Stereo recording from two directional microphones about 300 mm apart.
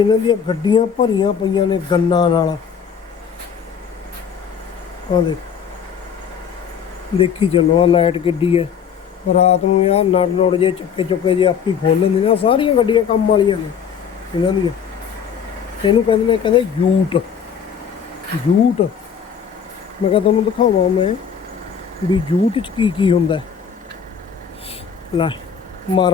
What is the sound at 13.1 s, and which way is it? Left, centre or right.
Speech, centre.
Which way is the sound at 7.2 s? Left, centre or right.
Centre.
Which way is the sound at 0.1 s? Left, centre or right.
Centre.